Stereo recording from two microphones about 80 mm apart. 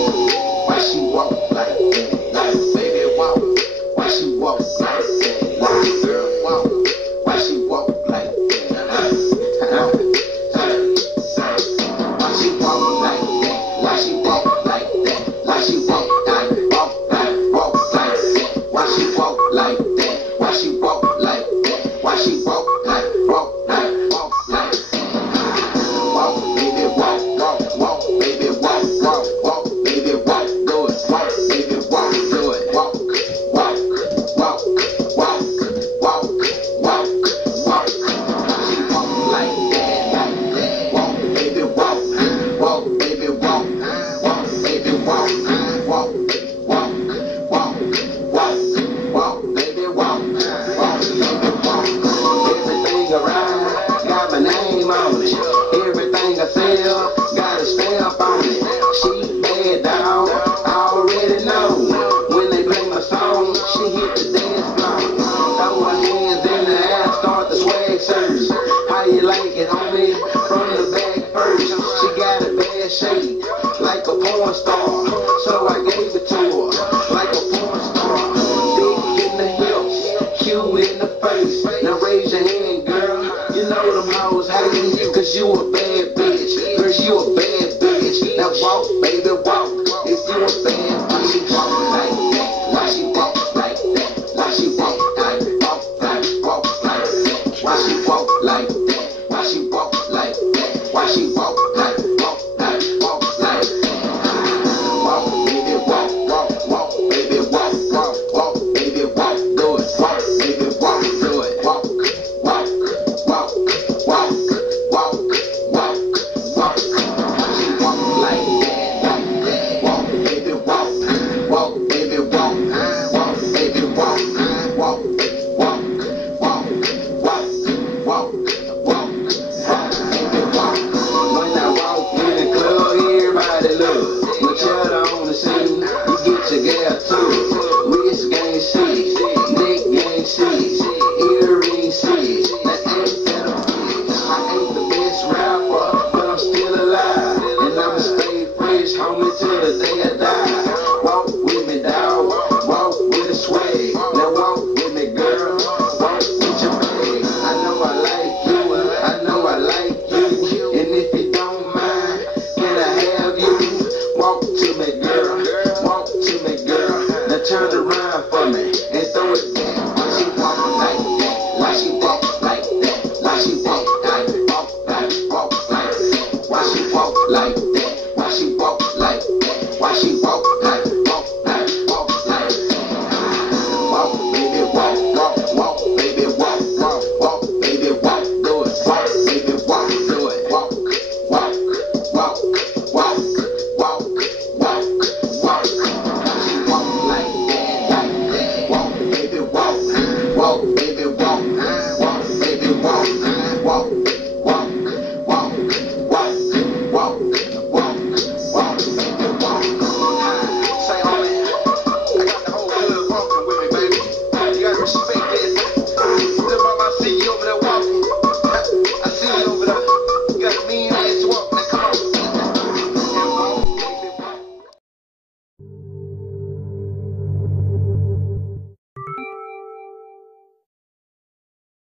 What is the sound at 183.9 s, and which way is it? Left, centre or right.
Music, left.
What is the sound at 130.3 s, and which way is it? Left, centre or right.
Music, left.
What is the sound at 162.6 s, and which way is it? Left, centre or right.
Music, left.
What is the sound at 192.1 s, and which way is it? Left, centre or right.
Music, left.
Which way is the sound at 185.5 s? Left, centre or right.
Left.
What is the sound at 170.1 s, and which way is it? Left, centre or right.
Music, left.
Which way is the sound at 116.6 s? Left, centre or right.
Left.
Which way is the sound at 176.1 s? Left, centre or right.
Left.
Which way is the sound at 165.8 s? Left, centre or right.
Left.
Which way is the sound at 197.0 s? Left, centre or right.
Left.